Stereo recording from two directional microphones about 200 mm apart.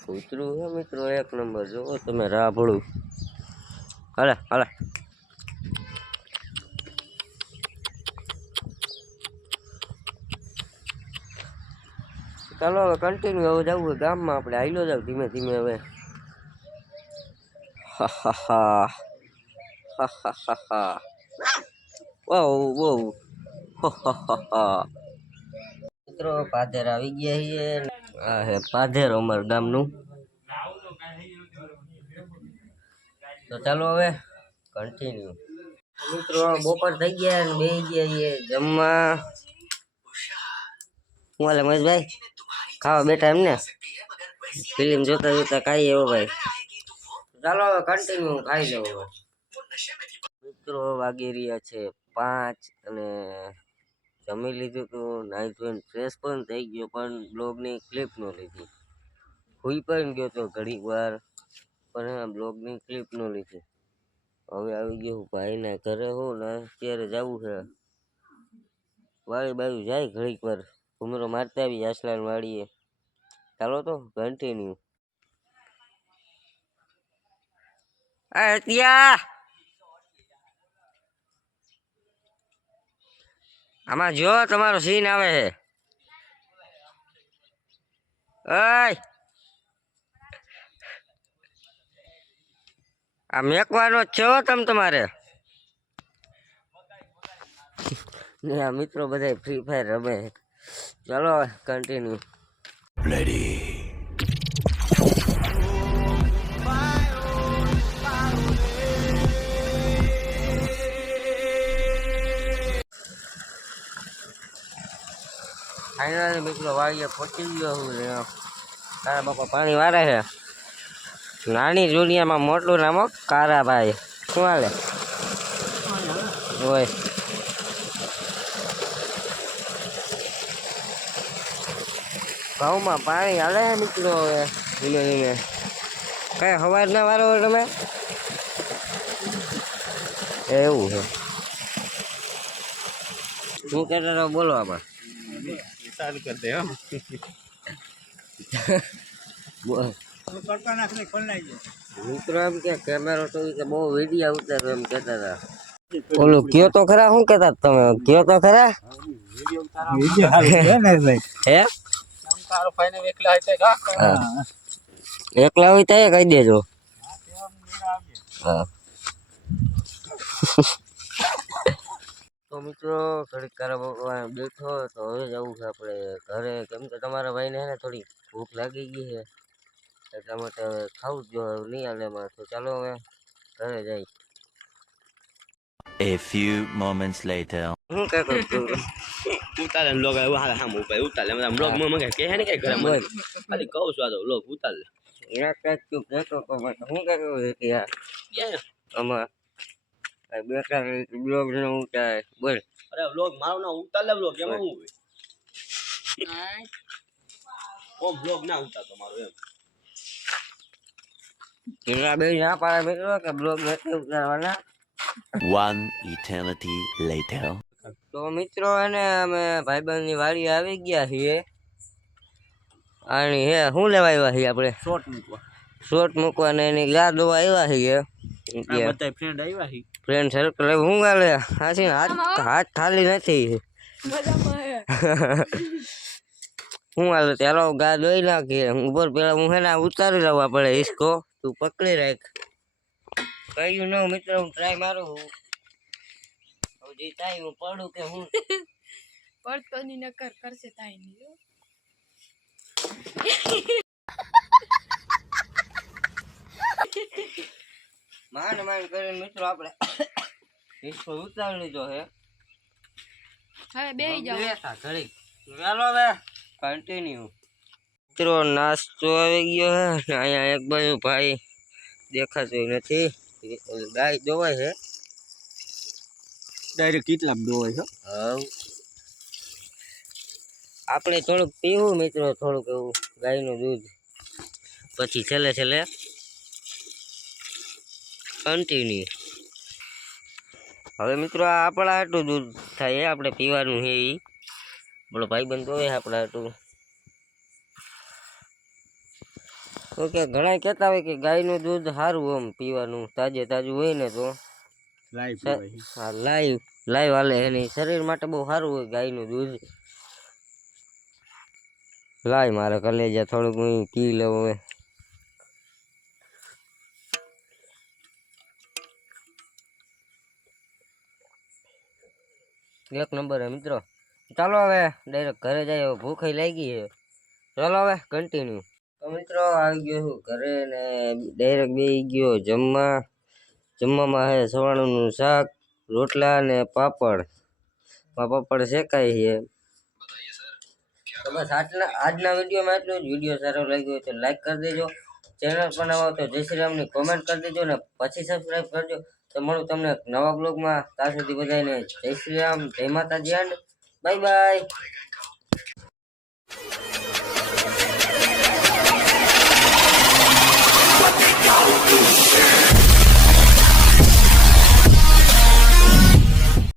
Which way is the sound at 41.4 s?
30° left (ahead or behind).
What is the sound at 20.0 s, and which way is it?
Dog, centre (ahead or behind).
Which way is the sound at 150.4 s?
35° left (ahead or behind).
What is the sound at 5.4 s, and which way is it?
Typing, 10° right (ahead or behind).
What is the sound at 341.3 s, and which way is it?
Speech, 5° right (ahead or behind).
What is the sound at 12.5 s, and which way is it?
Speech, 15° right (ahead or behind).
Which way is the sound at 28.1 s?
45° right (ahead or behind).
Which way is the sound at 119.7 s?
5° left (ahead or behind).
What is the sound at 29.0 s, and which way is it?
Speech, centre (ahead or behind).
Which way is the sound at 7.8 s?
20° right (ahead or behind).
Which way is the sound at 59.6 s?
5° right (ahead or behind).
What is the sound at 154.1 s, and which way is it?
Speech, 10° right (ahead or behind).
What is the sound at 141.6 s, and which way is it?
Water, 40° right (ahead or behind).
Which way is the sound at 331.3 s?
10° left (ahead or behind).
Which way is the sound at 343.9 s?
10° right (ahead or behind).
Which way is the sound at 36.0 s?
35° right (ahead or behind).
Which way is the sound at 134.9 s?
40° left (ahead or behind).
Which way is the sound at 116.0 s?
5° right (ahead or behind).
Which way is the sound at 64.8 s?
25° right (ahead or behind).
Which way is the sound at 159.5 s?
Centre (ahead or behind).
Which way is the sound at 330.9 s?
30° right (ahead or behind).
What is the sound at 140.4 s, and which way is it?
Speech, 15° left (ahead or behind).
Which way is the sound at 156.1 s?
45° right (ahead or behind).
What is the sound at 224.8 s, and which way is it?
Speech, 5° right (ahead or behind).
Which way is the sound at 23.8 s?
5° left (ahead or behind).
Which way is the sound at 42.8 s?
Centre (ahead or behind).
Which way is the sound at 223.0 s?
Centre (ahead or behind).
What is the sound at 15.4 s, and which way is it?
Speech, 5° right (ahead or behind).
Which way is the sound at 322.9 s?
5° right (ahead or behind).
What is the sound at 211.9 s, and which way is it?
Speech, 45° right (ahead or behind).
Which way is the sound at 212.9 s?
5° right (ahead or behind).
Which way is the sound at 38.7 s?
Centre (ahead or behind).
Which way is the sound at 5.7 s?
20° right (ahead or behind).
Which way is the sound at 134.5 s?
55° left (ahead or behind).